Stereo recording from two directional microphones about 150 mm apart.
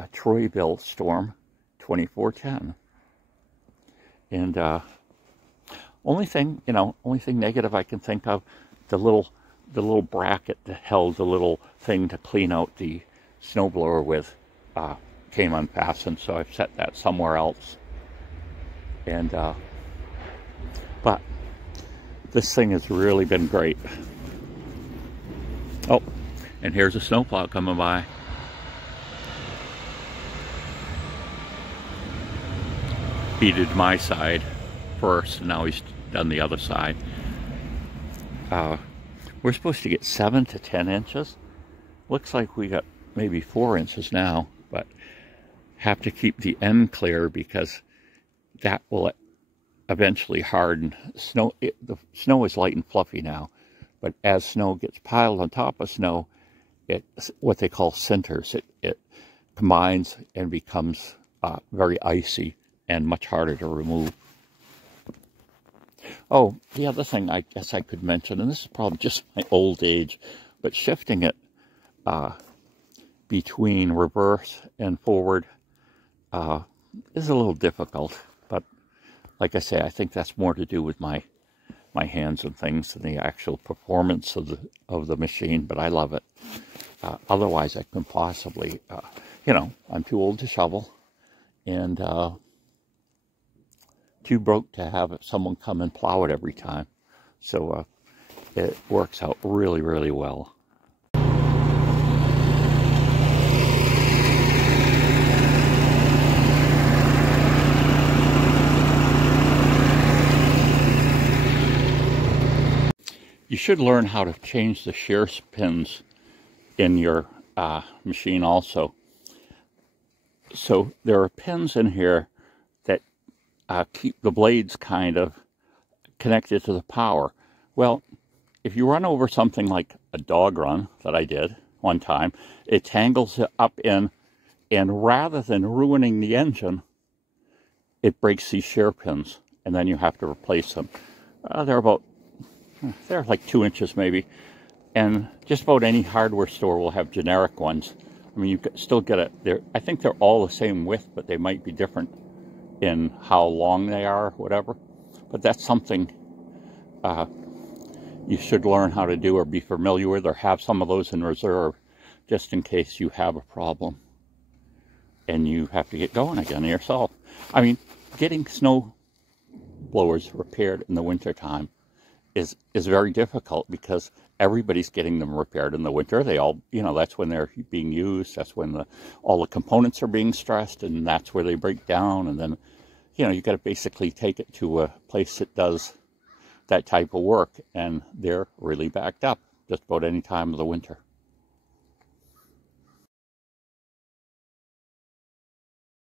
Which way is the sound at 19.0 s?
20° right (ahead or behind).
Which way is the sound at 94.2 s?
20° right (ahead or behind).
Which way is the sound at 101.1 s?
45° right (ahead or behind).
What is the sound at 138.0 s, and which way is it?
Speech, 15° right (ahead or behind).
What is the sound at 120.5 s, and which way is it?
Speech, 10° right (ahead or behind).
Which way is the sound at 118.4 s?
10° right (ahead or behind).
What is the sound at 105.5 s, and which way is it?
Vehicle, 50° right (ahead or behind).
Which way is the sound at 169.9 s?
15° right (ahead or behind).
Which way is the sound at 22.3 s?
25° right (ahead or behind).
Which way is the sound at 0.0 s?
20° right (ahead or behind).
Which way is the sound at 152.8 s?
15° right (ahead or behind).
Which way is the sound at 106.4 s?
25° right (ahead or behind).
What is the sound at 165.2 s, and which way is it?
Speech, 10° right (ahead or behind).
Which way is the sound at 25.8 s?
20° right (ahead or behind).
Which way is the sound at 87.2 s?
15° right (ahead or behind).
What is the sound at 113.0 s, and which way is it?
Speech, 5° right (ahead or behind).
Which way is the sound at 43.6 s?
20° right (ahead or behind).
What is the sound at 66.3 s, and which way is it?
Speech, 30° right (ahead or behind).